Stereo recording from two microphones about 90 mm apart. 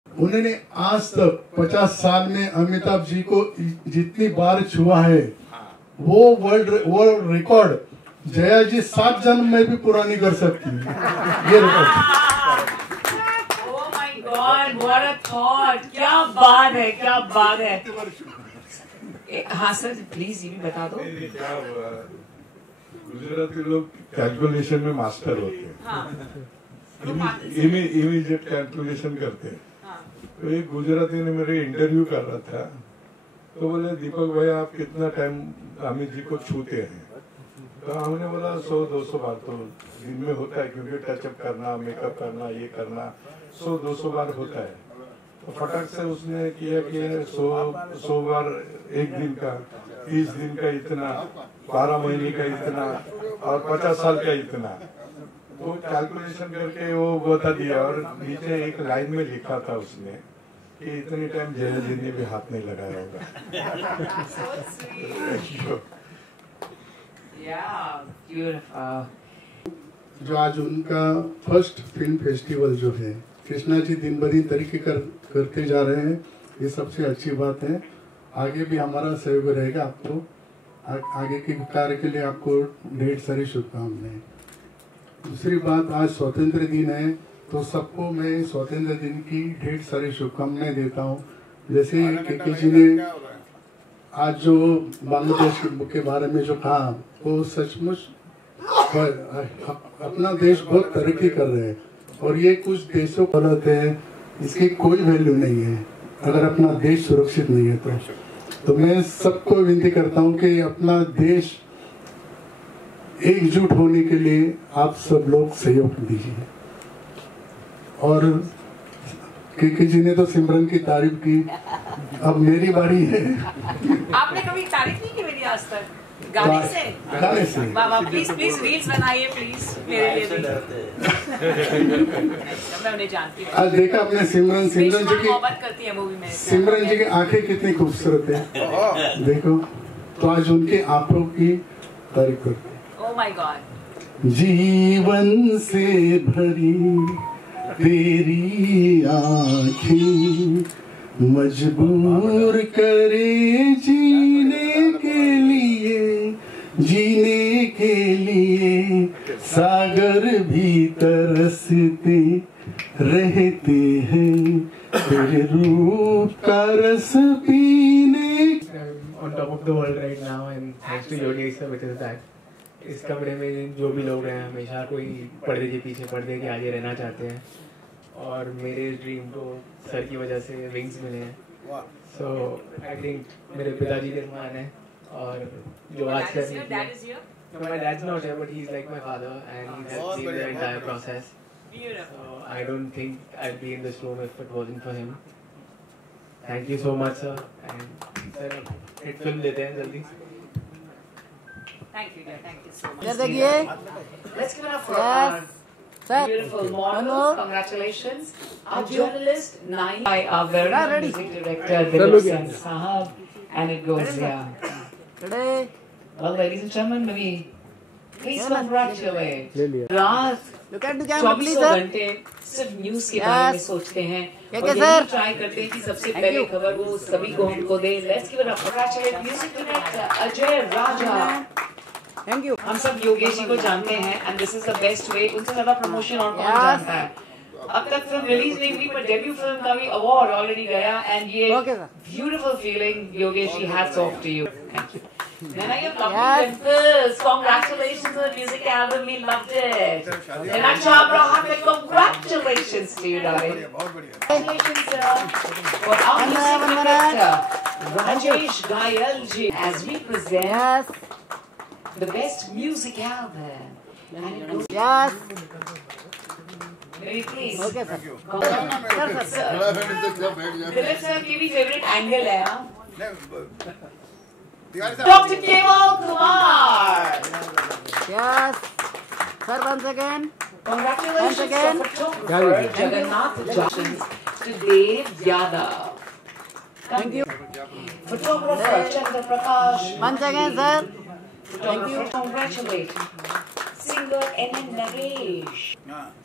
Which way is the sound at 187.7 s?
20° left (ahead or behind).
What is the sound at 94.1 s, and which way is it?
A man's voice, 25° left (ahead or behind).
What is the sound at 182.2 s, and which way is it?
Speech, 25° left (ahead or behind).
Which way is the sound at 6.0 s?
25° left (ahead or behind).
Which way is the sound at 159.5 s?
20° left (ahead or behind).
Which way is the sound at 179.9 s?
25° left (ahead or behind).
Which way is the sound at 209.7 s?
20° left (ahead or behind).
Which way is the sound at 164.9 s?
10° right (ahead or behind).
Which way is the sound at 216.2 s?
20° left (ahead or behind).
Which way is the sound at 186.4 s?
25° right (ahead or behind).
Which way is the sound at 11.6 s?
20° right (ahead or behind).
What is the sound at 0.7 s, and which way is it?
A man's voice, 25° left (ahead or behind).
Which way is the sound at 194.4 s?
30° left (ahead or behind).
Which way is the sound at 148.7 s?
20° left (ahead or behind).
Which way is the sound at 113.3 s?
25° left (ahead or behind).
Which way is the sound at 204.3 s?
20° left (ahead or behind).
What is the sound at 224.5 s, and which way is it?
A man's voice, centre (ahead or behind).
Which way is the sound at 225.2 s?
20° left (ahead or behind).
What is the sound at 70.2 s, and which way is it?
A man's voice, 25° left (ahead or behind).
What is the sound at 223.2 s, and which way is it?
A man's voice, 5° right (ahead or behind).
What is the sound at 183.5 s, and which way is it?
Speech, 20° left (ahead or behind).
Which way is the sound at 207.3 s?
20° left (ahead or behind).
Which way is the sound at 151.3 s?
20° left (ahead or behind).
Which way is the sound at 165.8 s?
25° left (ahead or behind).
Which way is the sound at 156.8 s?
20° left (ahead or behind).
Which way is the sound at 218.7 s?
20° left (ahead or behind).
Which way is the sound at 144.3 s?
20° left (ahead or behind).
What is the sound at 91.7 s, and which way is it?
A man's voice, 25° left (ahead or behind).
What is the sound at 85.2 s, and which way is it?
A man's voice, 20° left (ahead or behind).